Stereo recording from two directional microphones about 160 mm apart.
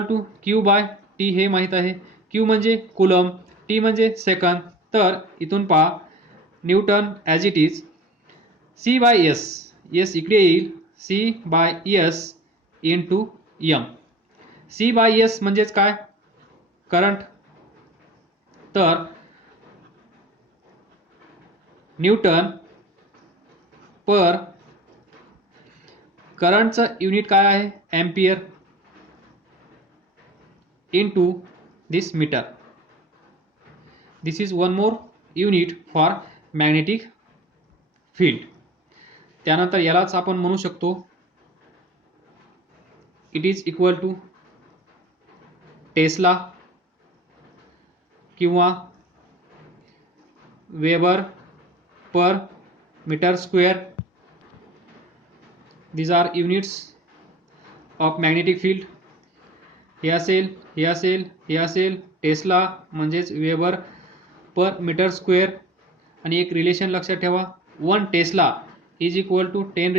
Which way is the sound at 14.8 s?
50° right (ahead or behind).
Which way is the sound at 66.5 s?
45° right (ahead or behind).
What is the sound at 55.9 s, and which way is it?
Speech, 40° right (ahead or behind).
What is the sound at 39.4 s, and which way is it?
Speech, 40° right (ahead or behind).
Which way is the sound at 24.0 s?
45° right (ahead or behind).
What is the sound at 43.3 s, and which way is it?
Speech, 50° right (ahead or behind).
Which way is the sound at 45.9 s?
45° right (ahead or behind).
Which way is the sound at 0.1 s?
50° right (ahead or behind).